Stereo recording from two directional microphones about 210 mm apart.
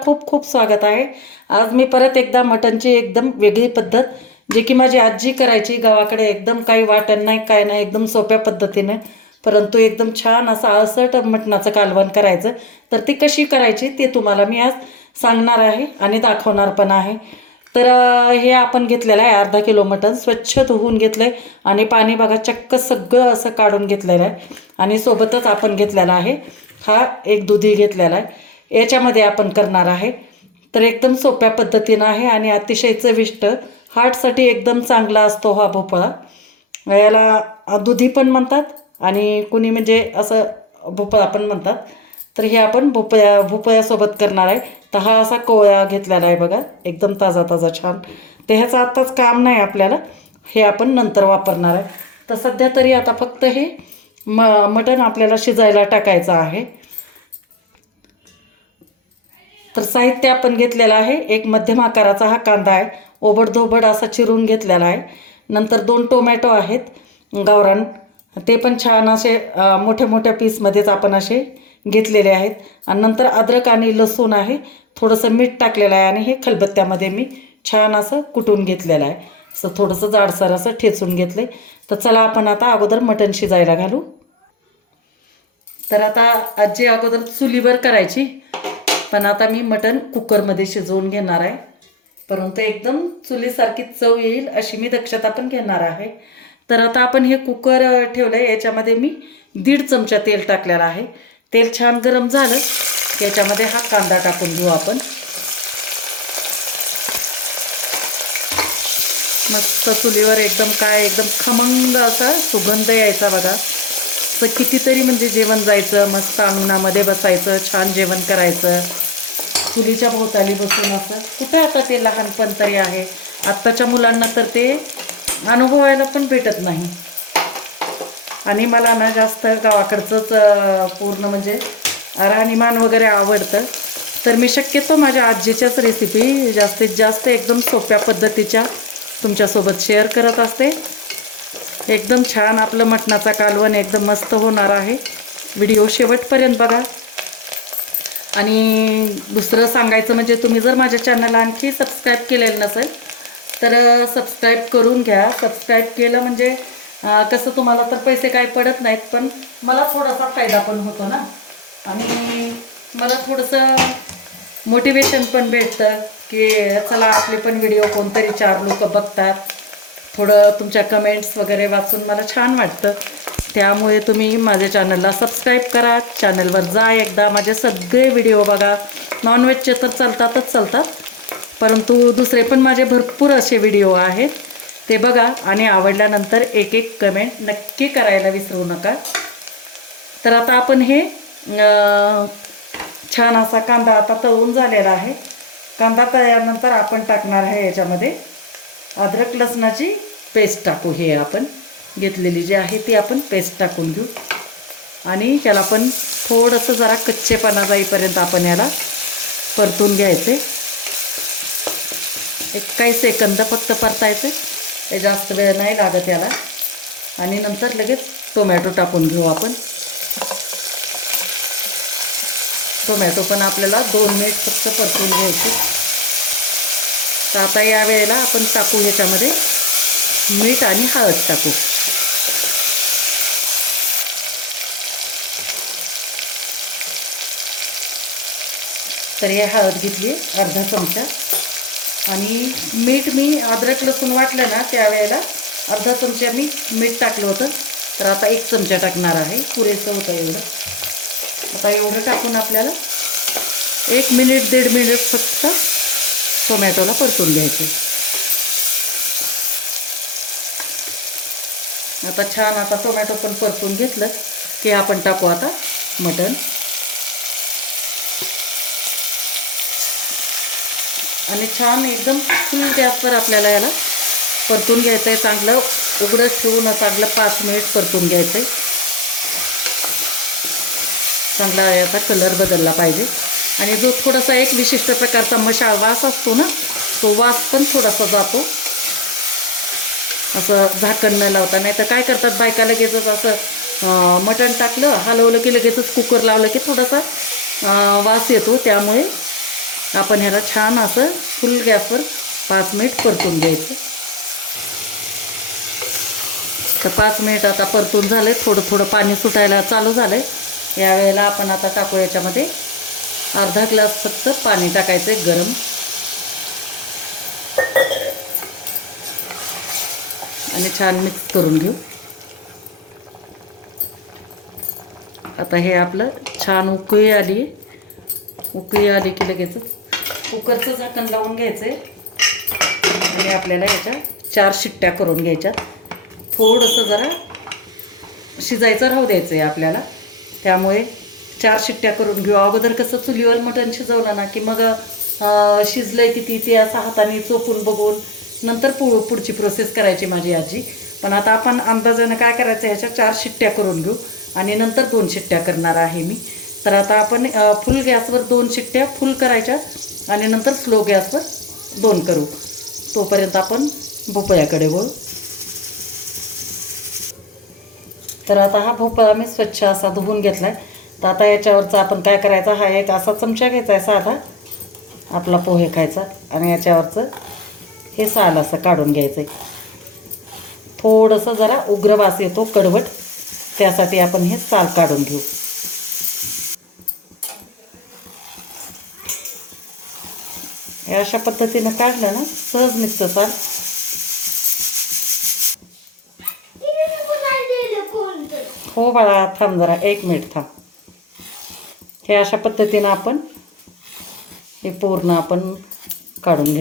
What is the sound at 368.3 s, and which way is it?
A woman's voice, 45° left (ahead or behind).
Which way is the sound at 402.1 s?
30° left (ahead or behind).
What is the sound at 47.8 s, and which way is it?
A woman's voice, 40° left (ahead or behind).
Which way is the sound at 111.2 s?
60° left (ahead or behind).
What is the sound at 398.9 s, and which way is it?
Speech, 30° left (ahead or behind).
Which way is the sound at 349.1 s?
50° left (ahead or behind).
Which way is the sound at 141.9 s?
50° left (ahead or behind).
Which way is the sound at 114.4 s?
50° left (ahead or behind).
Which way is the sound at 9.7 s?
50° left (ahead or behind).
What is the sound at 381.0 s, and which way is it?
Speech, 30° left (ahead or behind).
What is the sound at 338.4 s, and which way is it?
Speech, 50° left (ahead or behind).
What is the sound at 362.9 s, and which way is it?
Speech, 40° left (ahead or behind).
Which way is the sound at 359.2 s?
45° left (ahead or behind).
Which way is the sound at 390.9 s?
35° left (ahead or behind).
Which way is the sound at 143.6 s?
50° left (ahead or behind).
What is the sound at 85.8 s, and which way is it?
Speech, 50° left (ahead or behind).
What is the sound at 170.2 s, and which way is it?
Speech, 50° left (ahead or behind).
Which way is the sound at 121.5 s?
45° left (ahead or behind).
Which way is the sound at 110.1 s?
45° left (ahead or behind).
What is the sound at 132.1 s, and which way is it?
Frying, 50° left (ahead or behind).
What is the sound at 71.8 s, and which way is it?
A woman's voice, 45° left (ahead or behind).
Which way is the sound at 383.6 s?
30° left (ahead or behind).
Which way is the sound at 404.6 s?
35° left (ahead or behind).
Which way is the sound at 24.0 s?
35° left (ahead or behind).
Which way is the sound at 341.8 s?
50° left (ahead or behind).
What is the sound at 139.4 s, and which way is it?
Frying, 50° left (ahead or behind).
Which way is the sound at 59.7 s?
45° left (ahead or behind).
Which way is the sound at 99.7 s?
50° left (ahead or behind).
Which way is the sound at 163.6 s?
50° left (ahead or behind).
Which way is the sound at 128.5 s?
45° left (ahead or behind).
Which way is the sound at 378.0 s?
35° left (ahead or behind).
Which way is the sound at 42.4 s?
40° left (ahead or behind).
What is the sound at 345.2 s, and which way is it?
Music, 40° left (ahead or behind).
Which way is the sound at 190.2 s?
55° left (ahead or behind).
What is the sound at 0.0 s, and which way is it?
Speech, 30° left (ahead or behind).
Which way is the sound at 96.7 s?
50° left (ahead or behind).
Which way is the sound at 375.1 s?
35° left (ahead or behind).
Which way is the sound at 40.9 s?
50° left (ahead or behind).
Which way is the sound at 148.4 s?
50° left (ahead or behind).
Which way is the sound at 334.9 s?
50° left (ahead or behind).